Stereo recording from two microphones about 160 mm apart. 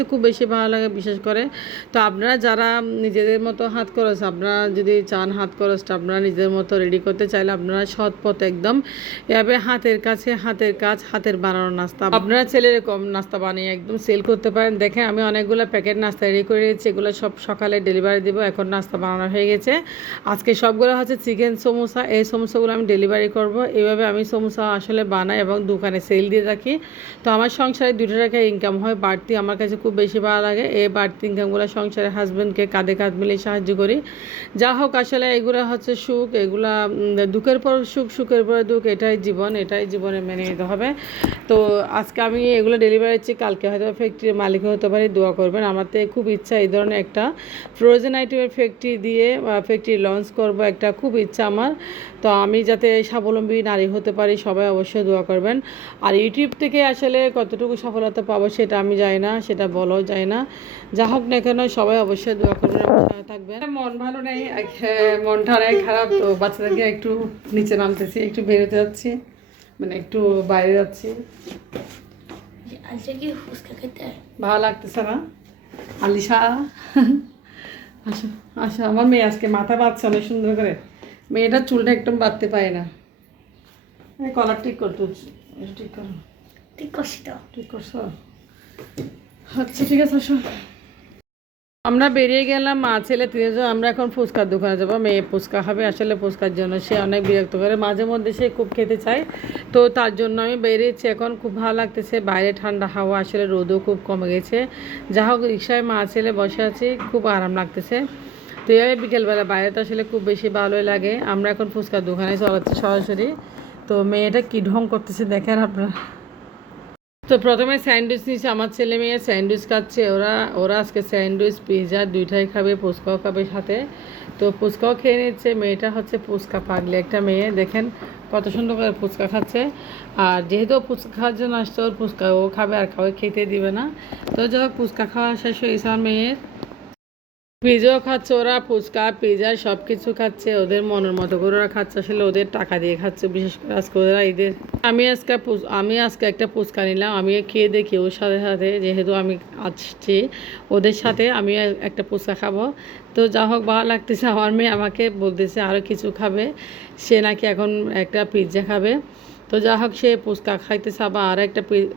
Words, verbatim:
খুব বেশি ভালো লাগে বিশেষ করে। তো আপনারা যারা নিজেদের মতো হাত খরচ আপনারা যদি চান হাত খরচটা আপনারা নিজেদের মতো রেডি করতে চাইলে আপনারা সৎ পথে একদম এভাবে হাতের কাছে হাতের কাজ হাতের বানানো নাস্তা আপনারা ছেলে এরকম নাস্তা বানিয়ে একদম সেল করতে পারেন। দেখেন আমি অনেকগুলো প্যাকেট নাস্তা রেডি করে রেখেছি, এগুলো সব সকালে ডেলিভারি দেবো। এখন নাস্তা বানানো হয়ে গেছে। আজকে সবগুলো হচ্ছে চিকেন সমোসা। এই সমোসাগুলো আমি ডেলিভারি করব। এইভাবে আমি সমোসা আসলে বানাই এবং দোকানে সেল দিয়ে থাকি। তো আমার সংসারে দুটো টাকা ইনকাম হয় বাড়তি, আমার কাছে খুব বেশি ভালো লাগে। এই বাড়তি ইনকামগুলো সংসারে হাজব্যান্ডকে কাঁধে কাঁধ মিলিয়ে সাহায্য করি। যা হোক আসলে এগুলো হচ্ছে সুখ, এগুলা দুঃখের পর সুখ সুখের পরে দুঃখ, এটাই জীবন, এটাই জীবনে মেনে নিতে হবে। তো আজকে আমি এগুলো ডেলিভারি দিচ্ছি, কালকে হয়তো ফ্যাক্টরির মালিক হতে পারি, দোয়া করবেন। আমার তো খুব ইচ্ছা এই ধরনের একটা ফ্রোজেন আইটেমের ফ্যাক্টরি দিয়ে ফ্যাক্টরি লঞ্চ করব, একটা খুব ইচ্ছা আমার। তো আমি যাতে স্বাবলম্বী নারী হতে পারি, সবাই অবশ্যই দোয়া করবেন। আর ইউটিউব থেকে আসলে কতটুকু সফলতা পাবো সেটা আমি জানি না, সেটা বলাও যায় না। যা হোক না কেন সবাই অবশ্যই দোয়া করবেন, সাথে থাকবেন। মন ভালো নেই, মনটা অনেক খারাপ। তো বাচ্চাদেরকে একটু নিচে নামতেছি, একটু বেরোতে যাচ্ছি, মানে একটু বাইরে যাচ্ছি। ভালো লাগতেছে না আলিশা? আসো আসো, আমার মেয়ে আজকে মাথা বাঁধছে অনেক সুন্দর করে। মেয়েটা চুলটা একদম বাঁধতে পারে না, কলার ঠিক করতে হচ্ছে। ঠিক করো, ঠিক করছি তো, ঠিক করছো। আচ্ছা ঠিক আছে আসো। আমরা বেরিয়ে গেলাম মা ছেলে তিনজন। আমরা এখন ফুচকার দোকানে যাবো। মেয়ে ফুচকা খাবে, আসলে ফুচকার জন্য সে অনেক বিরক্ত করে, মাঝে মধ্যে সে খুব খেতে চায়। তো তার জন্য আমি বেরিয়েছি। এখন খুব ভালো লাগতেছে, বাইরে ঠান্ডা হাওয়া, আসলে রোদও খুব কমে গেছে। যা হোক রিক্সায় মা ছেলে বসে আছি, খুব আরাম লাগতেছে। তো এইভাবে বিকেলবেলা বাইরে তো আসলে খুব বেশি ভালোই লাগে। আমরা এখন ফুচকার দোকানে চলাচ্ছি সরাসরি। তো মেয়েটা কী ঢং করতেছে দেখেন আপনারা। তো প্রথমে স্যান্ডউইচ নিয়েছে, আমার ছেলে মেয়ে স্যান্ডউইচ খাচ্ছে। ওরা ওরা আজকে স্যান্ডউইচ পিৎজা দুইটাই খাবে, ফুচকাও খাবে সাথে। তো ফুচকাও খেয়ে নিচ্ছে। মেয়েটা হচ্ছে ফুচকা পাগলি একটা মেয়ে, দেখেন কত সুন্দর করে ফুচকা খাচ্ছে। আর যেহেতু ফুচকা খাওয়ার জন্য আসছে, ওর ফুচকা ও খাবে আর খাওয়া খেতে দিবে না। তো যাই হোক ফুচকা খাওয়া শেষ হয়েছে আমার মেয়ের। পিৎজাও খাচ্ছে ওরা, ফুচকা পিৎজা সব কিছু খাচ্ছে ওদের মনের মতো করে ওরা খাচ্ছে, আসলে ওদের টাকা দিয়ে খাচ্ছে। বিশেষ করে আজকে ওরা ঈদের আমি আজকে আমি আজকে একটা ফুচকা নিলাম, আমি খেয়ে দেখি ওর সাথে সাথে, যেহেতু আমি আসছি ওদের সাথে আমি একটা ফুচকা খাবো। তো যা হোক ভালো লাগতেছে। আমার মেয়ে আমাকে বলতেছে আরও কিছু খাবে, সে নাকি এখন একটা পিৎজা খাবে। তো যা হোক সে ফুচকা খাইতেছে, আবার আর একটা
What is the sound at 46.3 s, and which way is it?
Speech, 20° right (ahead or behind).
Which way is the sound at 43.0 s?
20° right (ahead or behind).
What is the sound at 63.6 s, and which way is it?
Speech, 10° right (ahead or behind).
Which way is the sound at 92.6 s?
10° right (ahead or behind).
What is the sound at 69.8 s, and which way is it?
A woman's voice, 25° right (ahead or behind).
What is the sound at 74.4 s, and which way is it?
A woman's voice, 15° right (ahead or behind).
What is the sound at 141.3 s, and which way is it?
Speech, 20° right (ahead or behind).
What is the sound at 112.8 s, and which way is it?
Speech, 30° right (ahead or behind).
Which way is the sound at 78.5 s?
35° right (ahead or behind).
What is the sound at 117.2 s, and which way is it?
A woman's voice, 15° right (ahead or behind).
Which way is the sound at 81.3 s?
15° right (ahead or behind).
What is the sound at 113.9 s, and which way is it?
Speech, 20° right (ahead or behind).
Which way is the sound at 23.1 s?
15° right (ahead or behind).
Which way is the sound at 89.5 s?
20° right (ahead or behind).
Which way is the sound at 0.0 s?
25° right (ahead or behind).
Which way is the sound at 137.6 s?
10° right (ahead or behind).